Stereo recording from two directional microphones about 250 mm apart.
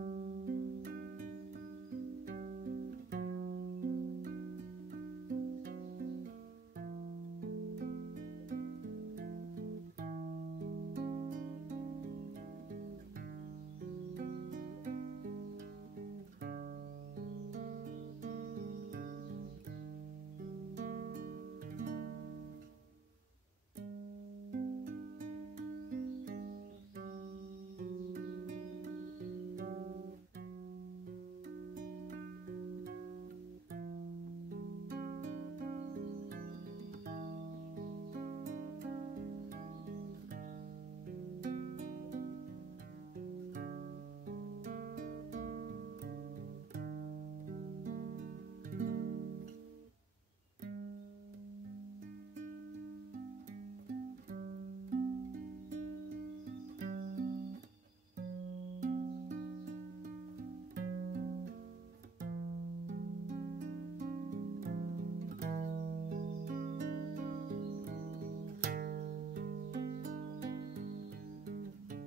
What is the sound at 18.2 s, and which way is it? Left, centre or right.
Music, right.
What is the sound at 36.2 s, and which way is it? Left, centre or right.
Music, right.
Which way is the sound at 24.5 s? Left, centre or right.
Right.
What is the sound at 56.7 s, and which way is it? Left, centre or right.
Music, right.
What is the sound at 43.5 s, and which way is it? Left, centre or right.
Music, right.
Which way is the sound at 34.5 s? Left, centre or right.
Right.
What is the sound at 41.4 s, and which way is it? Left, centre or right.
Music, right.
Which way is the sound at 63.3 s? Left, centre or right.
Right.